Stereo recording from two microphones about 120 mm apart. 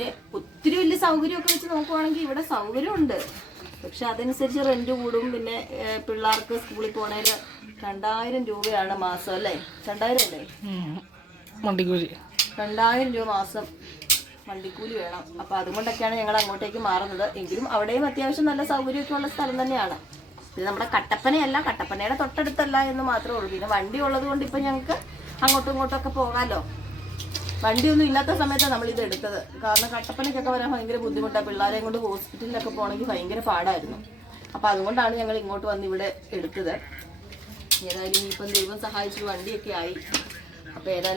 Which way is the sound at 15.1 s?
5° left (ahead or behind).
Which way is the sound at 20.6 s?
Centre (ahead or behind).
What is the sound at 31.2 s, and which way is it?
A woman's voice, 15° right (ahead or behind).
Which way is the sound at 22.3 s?
15° left (ahead or behind).